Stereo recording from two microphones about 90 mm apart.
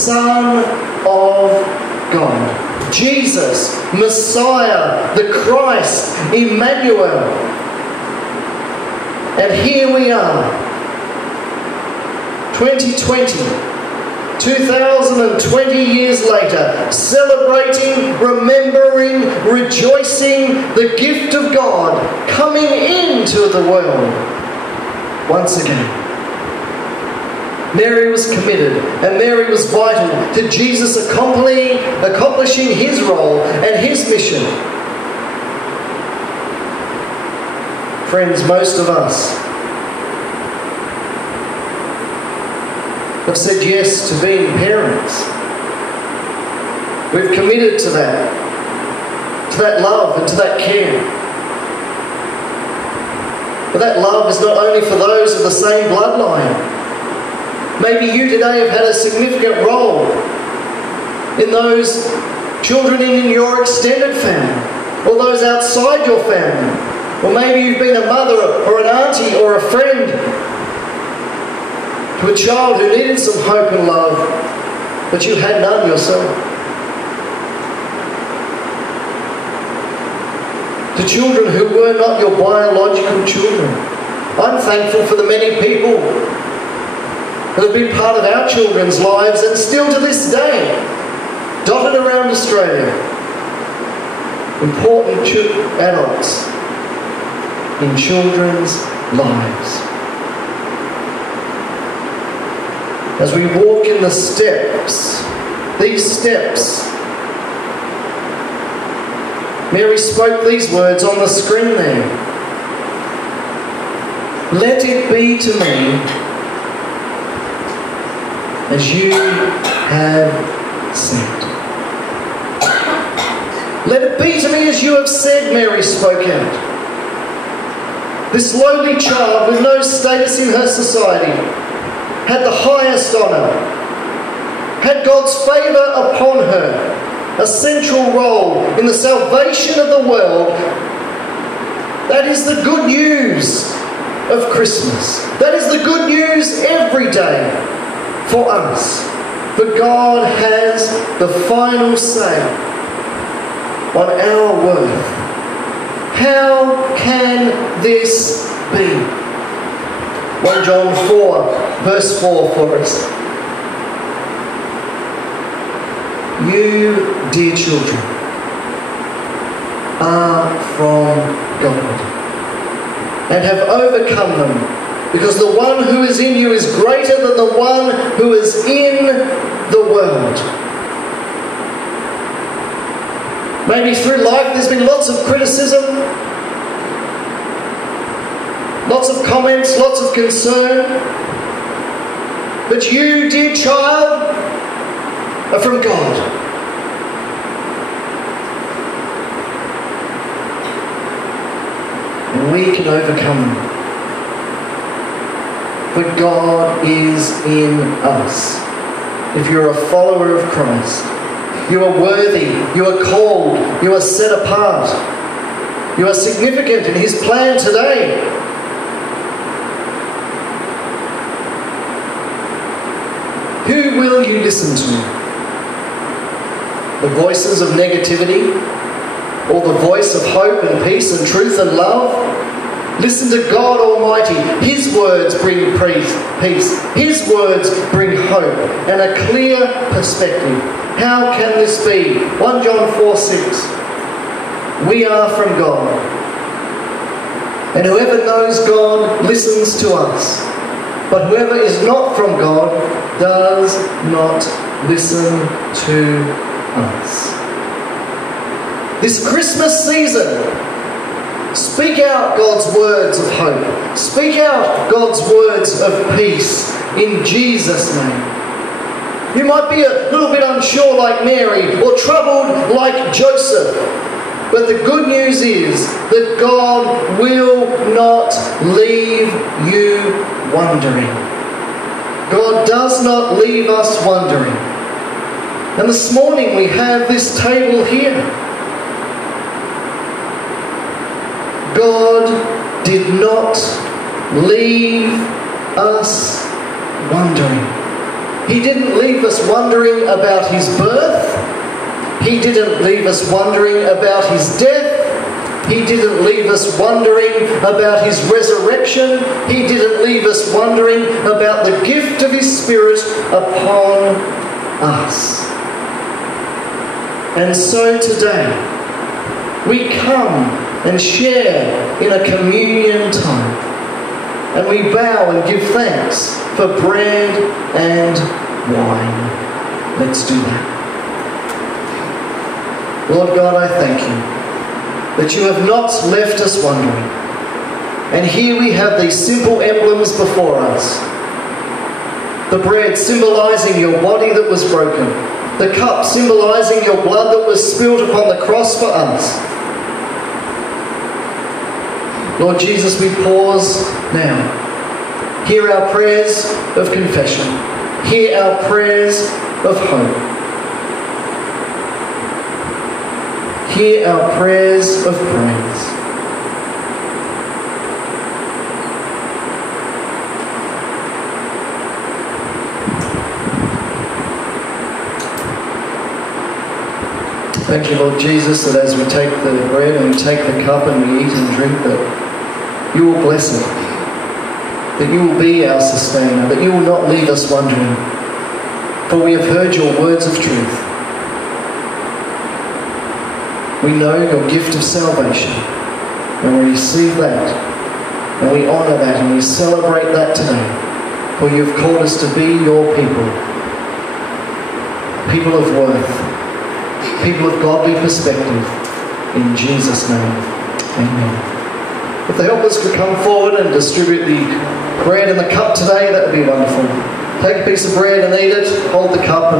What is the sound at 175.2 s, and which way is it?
A man's voice, 60° right (ahead or behind).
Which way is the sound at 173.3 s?
60° right (ahead or behind).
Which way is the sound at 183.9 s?
60° right (ahead or behind).